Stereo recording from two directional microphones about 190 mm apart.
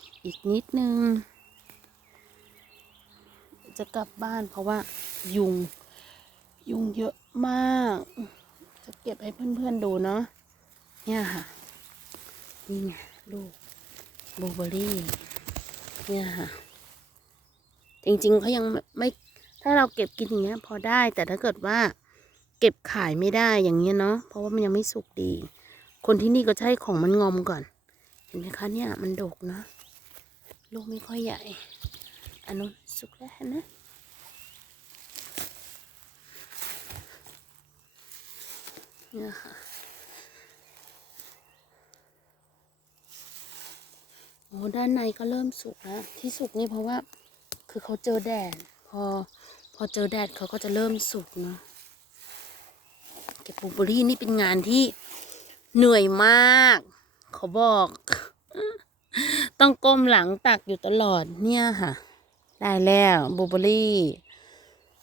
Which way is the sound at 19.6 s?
10° left (ahead or behind).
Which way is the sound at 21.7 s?
5° left (ahead or behind).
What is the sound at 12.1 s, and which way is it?
Rain on surface, 50° right (ahead or behind).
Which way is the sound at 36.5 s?
60° right (ahead or behind).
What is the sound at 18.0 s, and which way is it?
Speech, 15° left (ahead or behind).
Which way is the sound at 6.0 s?
5° left (ahead or behind).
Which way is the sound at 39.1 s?
15° left (ahead or behind).